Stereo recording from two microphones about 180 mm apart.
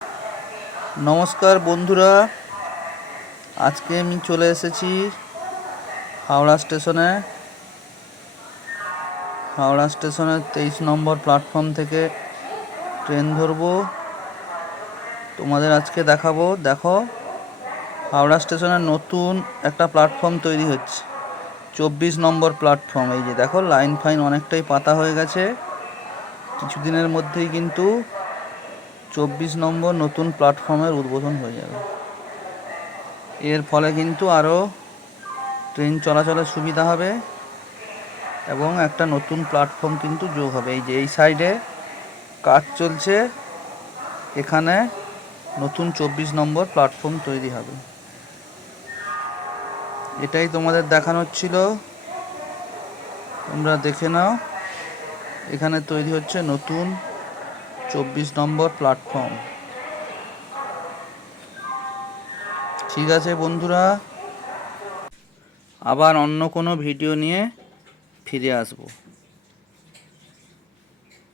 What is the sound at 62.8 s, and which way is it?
Speech, 20° left (ahead or behind).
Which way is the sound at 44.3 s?
10° left (ahead or behind).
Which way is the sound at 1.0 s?
15° left (ahead or behind).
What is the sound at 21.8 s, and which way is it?
Speech, 10° left (ahead or behind).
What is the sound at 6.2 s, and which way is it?
Speech, 15° left (ahead or behind).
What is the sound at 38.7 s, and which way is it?
Speech, 10° left (ahead or behind).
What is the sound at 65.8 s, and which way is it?
Speech, 10° left (ahead or behind).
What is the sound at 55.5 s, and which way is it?
Speech, 15° left (ahead or behind).